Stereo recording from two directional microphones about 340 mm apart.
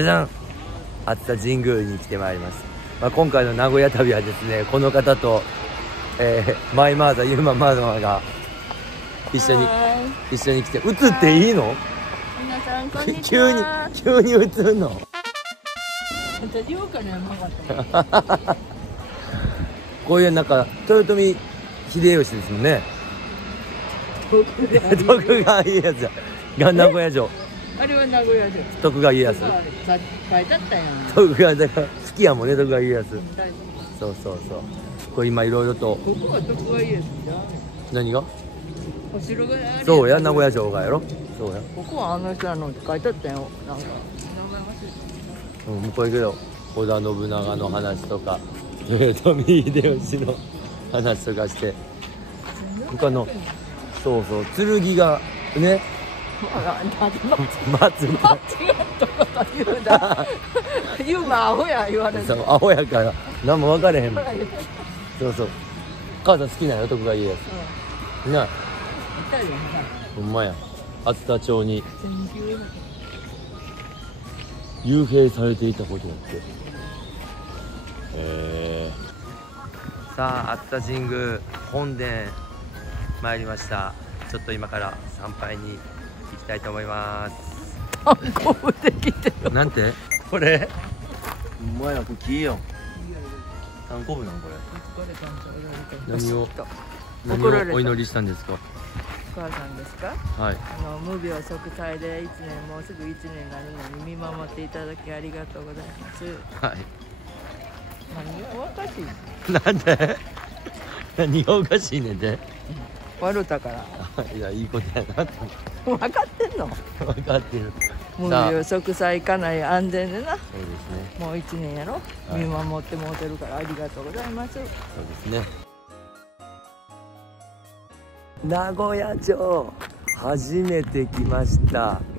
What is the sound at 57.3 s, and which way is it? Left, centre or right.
Speech, centre.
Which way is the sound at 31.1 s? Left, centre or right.
Centre.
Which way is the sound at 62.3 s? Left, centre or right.
Centre.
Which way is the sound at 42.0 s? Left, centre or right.
Centre.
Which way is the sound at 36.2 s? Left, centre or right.
Left.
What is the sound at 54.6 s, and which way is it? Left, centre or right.
Speech, centre.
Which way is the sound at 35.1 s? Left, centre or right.
Centre.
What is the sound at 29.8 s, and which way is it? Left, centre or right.
Speech, left.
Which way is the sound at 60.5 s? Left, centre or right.
Centre.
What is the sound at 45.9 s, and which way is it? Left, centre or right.
Speech, centre.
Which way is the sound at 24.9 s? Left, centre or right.
Centre.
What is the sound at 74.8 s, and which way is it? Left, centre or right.
Speech, centre.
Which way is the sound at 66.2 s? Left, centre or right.
Centre.